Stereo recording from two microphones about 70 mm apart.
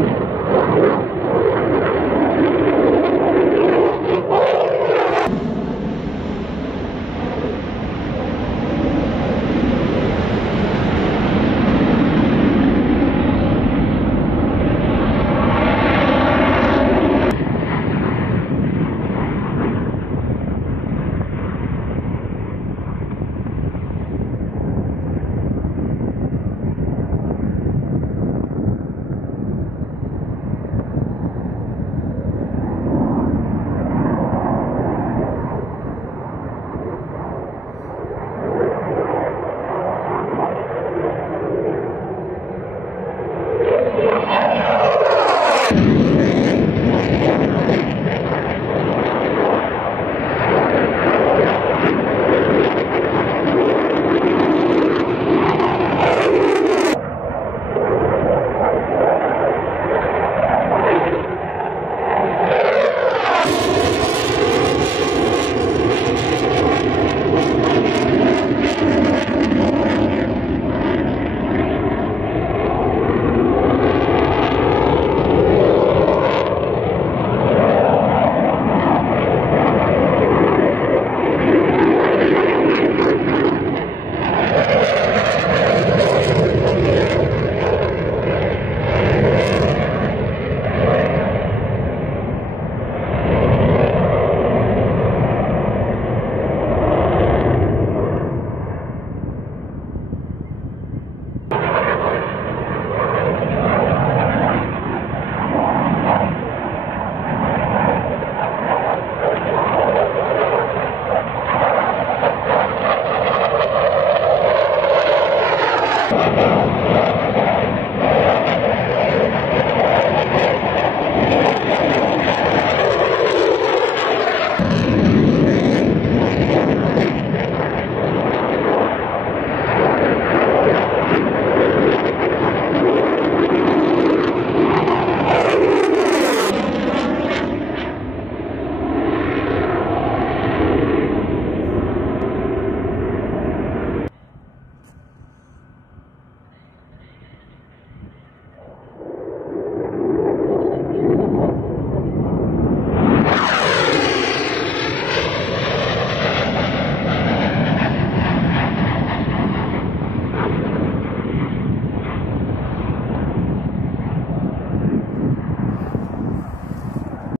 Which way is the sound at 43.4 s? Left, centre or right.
Centre.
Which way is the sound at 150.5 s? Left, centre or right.
Left.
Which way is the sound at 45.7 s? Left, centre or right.
Left.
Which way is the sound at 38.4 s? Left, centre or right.
Centre.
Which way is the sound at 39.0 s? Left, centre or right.
Centre.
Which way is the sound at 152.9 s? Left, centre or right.
Left.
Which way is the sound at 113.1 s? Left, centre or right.
Right.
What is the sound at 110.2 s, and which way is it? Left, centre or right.
Vehicle, right.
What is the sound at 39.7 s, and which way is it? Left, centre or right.
Vehicle, centre.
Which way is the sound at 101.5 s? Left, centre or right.
Right.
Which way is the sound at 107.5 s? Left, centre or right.
Right.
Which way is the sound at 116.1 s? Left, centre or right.
Left.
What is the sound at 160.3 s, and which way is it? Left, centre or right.
Wind noise, left.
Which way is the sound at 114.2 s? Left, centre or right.
Right.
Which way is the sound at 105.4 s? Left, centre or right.
Right.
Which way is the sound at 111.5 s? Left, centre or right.
Right.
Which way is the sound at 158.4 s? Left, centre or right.
Left.